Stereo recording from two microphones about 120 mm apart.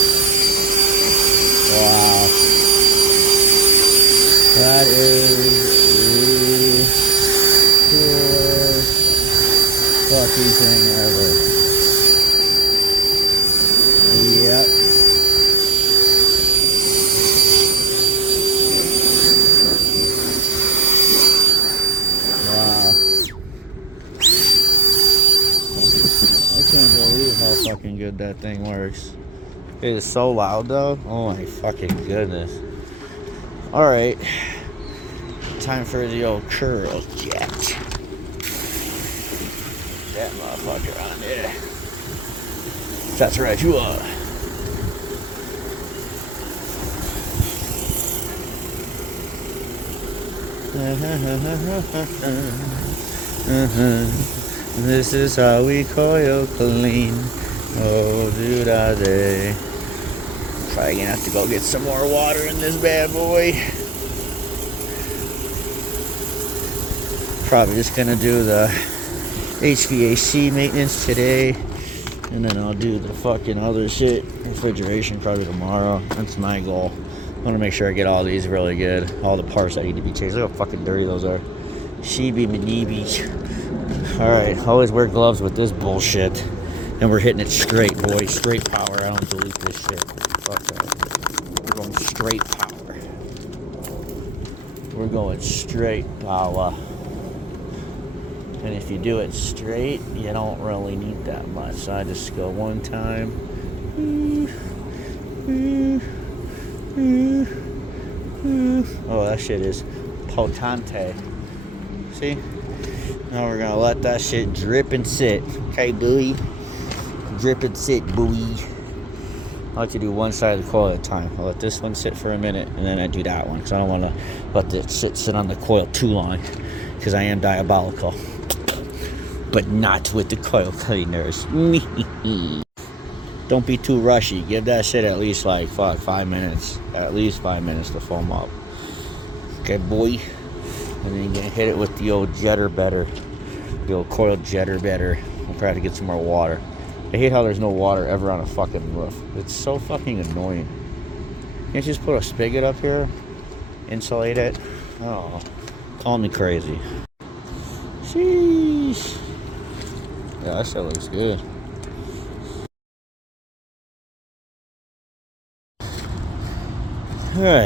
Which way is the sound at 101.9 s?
75° right (ahead or behind).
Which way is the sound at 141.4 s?
40° right (ahead or behind).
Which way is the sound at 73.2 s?
55° right (ahead or behind).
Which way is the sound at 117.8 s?
30° right (ahead or behind).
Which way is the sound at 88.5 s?
65° right (ahead or behind).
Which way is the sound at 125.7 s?
90° right.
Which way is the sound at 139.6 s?
65° right (ahead or behind).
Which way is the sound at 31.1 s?
55° right (ahead or behind).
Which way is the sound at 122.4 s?
50° right (ahead or behind).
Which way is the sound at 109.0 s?
75° right (ahead or behind).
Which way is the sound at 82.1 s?
85° right.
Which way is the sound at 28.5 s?
90° right.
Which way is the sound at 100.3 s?
60° right (ahead or behind).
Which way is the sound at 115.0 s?
40° right (ahead or behind).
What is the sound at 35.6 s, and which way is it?
Speech, 65° right (ahead or behind).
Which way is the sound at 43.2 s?
90° right.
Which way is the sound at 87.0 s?
90° right.